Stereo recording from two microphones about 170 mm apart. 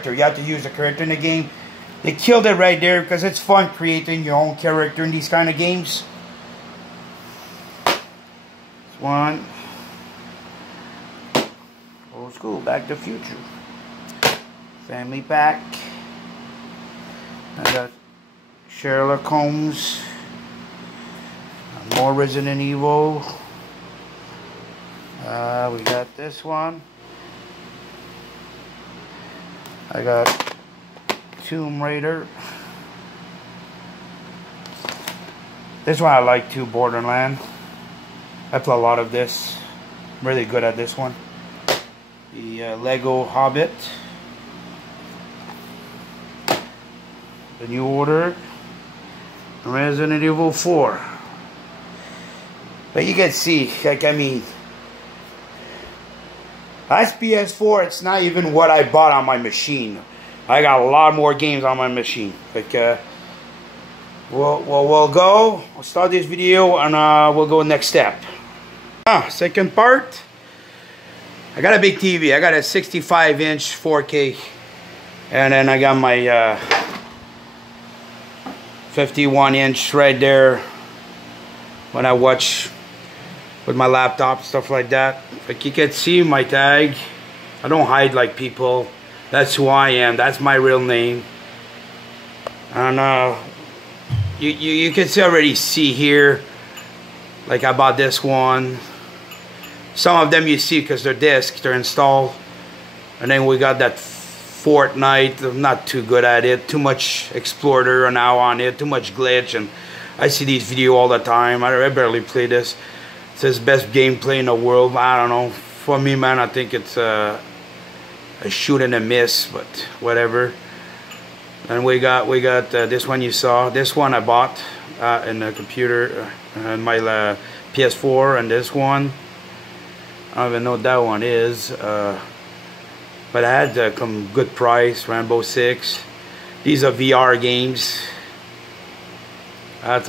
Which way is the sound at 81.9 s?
Centre (ahead or behind).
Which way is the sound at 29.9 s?
25° left (ahead or behind).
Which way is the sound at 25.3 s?
25° left (ahead or behind).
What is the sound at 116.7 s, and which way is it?
Speech, centre (ahead or behind).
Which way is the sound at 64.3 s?
15° left (ahead or behind).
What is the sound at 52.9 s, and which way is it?
Speech, 20° left (ahead or behind).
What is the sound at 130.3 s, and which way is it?
Speech, centre (ahead or behind).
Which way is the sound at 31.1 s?
10° left (ahead or behind).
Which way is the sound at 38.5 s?
10° left (ahead or behind).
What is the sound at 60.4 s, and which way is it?
Speech, 10° left (ahead or behind).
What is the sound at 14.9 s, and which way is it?
Speech, 10° left (ahead or behind).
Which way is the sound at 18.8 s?
15° left (ahead or behind).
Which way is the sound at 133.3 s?
Centre (ahead or behind).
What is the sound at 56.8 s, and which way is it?
Speech, 15° left (ahead or behind).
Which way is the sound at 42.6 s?
10° left (ahead or behind).